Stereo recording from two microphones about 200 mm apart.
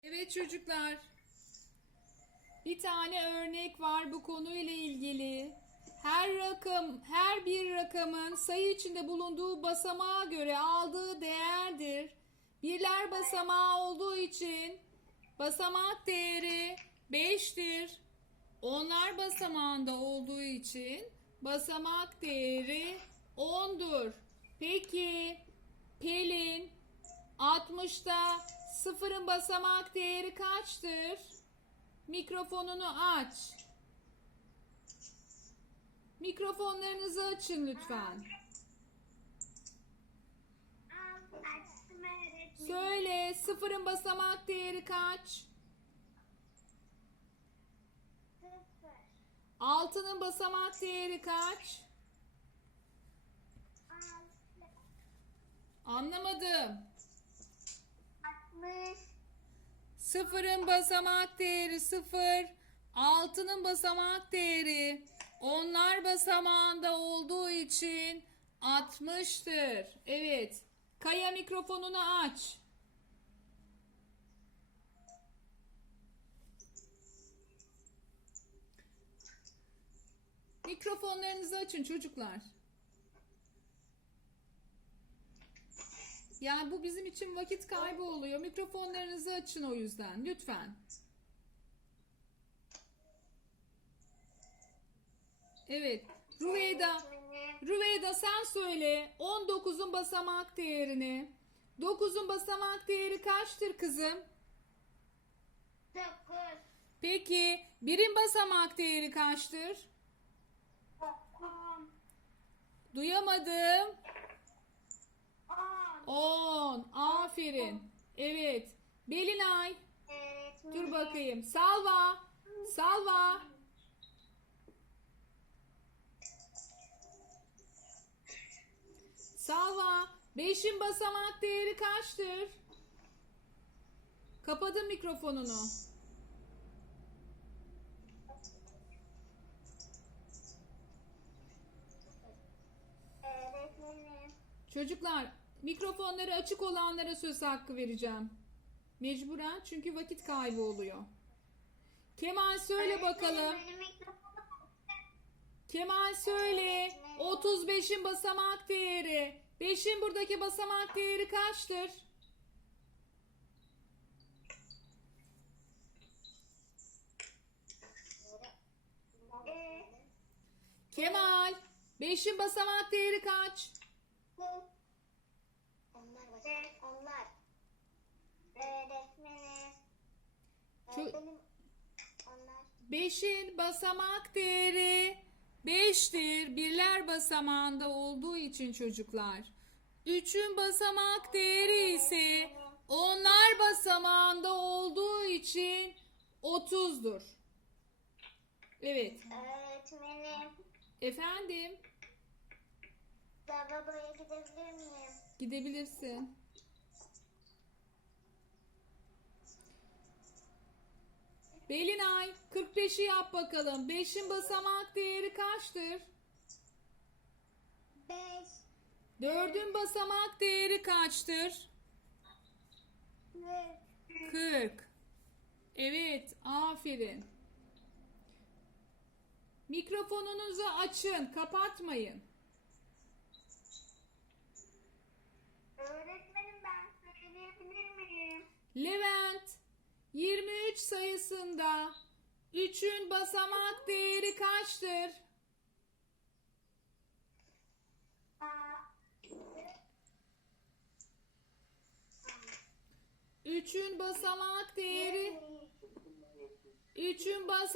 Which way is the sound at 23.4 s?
40° right (ahead or behind).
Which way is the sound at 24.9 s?
40° right (ahead or behind).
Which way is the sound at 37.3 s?
35° right (ahead or behind).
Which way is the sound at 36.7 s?
20° right (ahead or behind).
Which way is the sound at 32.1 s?
35° right (ahead or behind).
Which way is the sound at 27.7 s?
40° right (ahead or behind).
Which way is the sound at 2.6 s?
40° right (ahead or behind).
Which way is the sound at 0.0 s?
65° right (ahead or behind).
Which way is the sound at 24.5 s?
40° right (ahead or behind).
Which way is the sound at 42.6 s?
35° right (ahead or behind).